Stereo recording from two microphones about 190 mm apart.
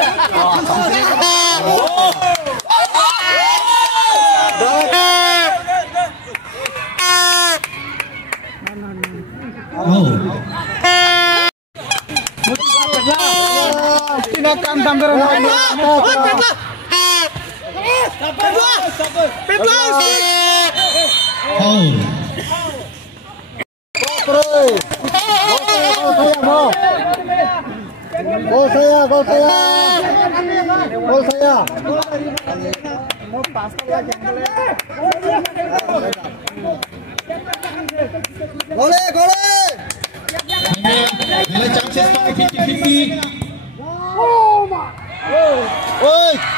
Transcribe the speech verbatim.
Gol saya, gol saya, gol saya. Mau pas lagi. Gole, gole. Nilai chances fifty fifty. Oh, oi.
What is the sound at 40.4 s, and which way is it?
Speech, 40° left (ahead or behind).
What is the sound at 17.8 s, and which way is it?
Chatter, 55° left (ahead or behind).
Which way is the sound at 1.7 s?
40° left (ahead or behind).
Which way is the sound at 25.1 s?
60° left (ahead or behind).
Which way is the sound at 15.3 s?
45° right (ahead or behind).